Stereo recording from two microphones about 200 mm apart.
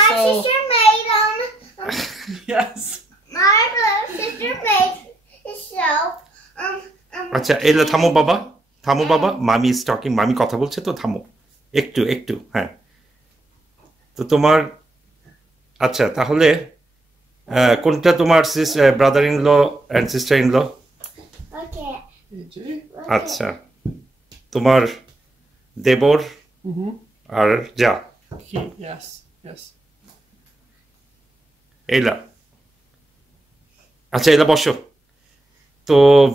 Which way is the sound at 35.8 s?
Centre (ahead or behind).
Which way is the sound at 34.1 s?
Centre (ahead or behind).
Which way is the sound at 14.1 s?
Centre (ahead or behind).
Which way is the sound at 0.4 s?
30° left (ahead or behind).